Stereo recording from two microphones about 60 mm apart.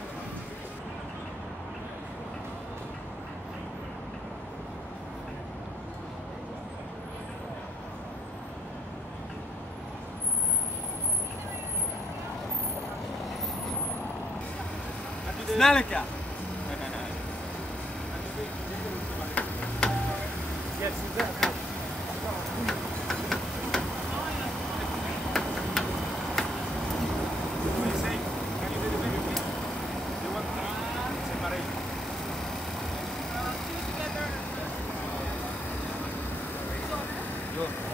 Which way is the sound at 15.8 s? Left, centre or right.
Centre.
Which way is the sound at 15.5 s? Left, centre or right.
Centre.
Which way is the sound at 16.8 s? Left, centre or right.
Centre.